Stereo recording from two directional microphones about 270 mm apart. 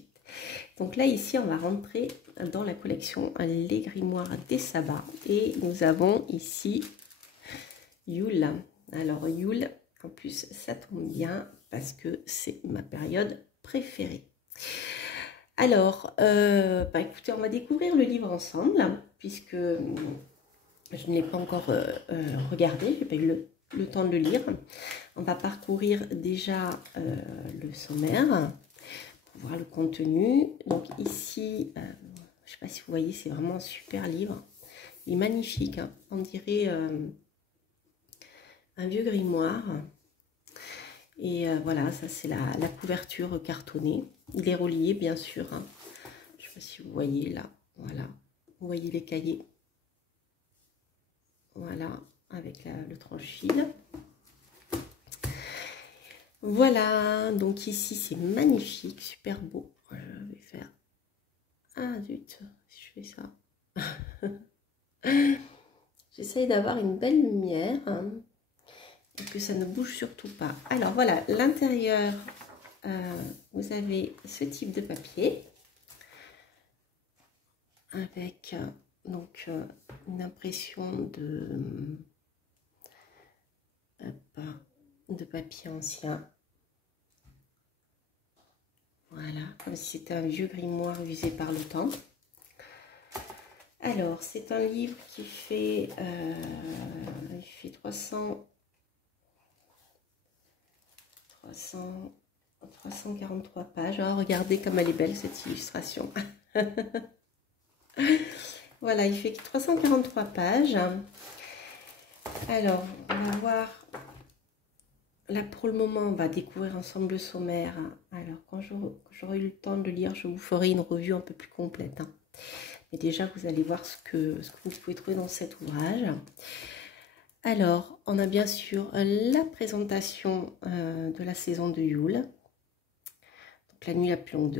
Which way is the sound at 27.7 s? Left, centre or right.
Left.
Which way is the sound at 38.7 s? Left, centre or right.
Left.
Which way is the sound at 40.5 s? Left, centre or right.
Left.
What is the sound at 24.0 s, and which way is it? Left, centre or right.
Speech, left.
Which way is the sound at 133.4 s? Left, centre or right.
Left.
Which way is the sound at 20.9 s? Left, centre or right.
Left.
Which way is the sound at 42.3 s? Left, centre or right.
Left.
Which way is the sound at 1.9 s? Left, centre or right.
Left.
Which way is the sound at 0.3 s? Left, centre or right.
Left.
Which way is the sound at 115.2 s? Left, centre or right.
Left.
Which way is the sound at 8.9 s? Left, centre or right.
Left.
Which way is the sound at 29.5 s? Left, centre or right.
Left.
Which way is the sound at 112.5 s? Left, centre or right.
Left.